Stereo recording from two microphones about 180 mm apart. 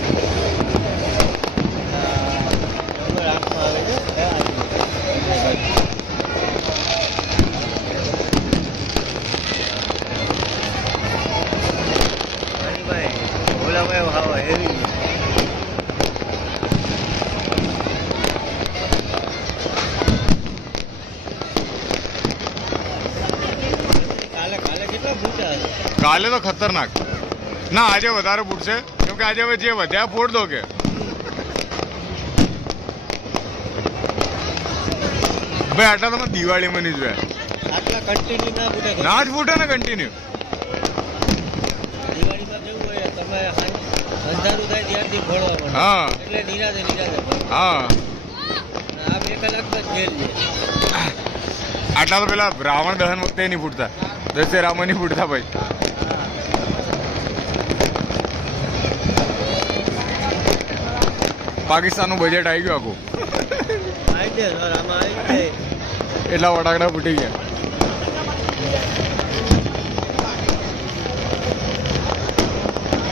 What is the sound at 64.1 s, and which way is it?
Speech, 65° right (ahead or behind).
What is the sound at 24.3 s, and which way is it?
Run, 55° right (ahead or behind).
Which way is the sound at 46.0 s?
60° right (ahead or behind).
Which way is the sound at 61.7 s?
10° right (ahead or behind).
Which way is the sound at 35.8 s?
5° right (ahead or behind).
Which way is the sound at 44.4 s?
55° right (ahead or behind).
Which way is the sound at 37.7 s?
55° right (ahead or behind).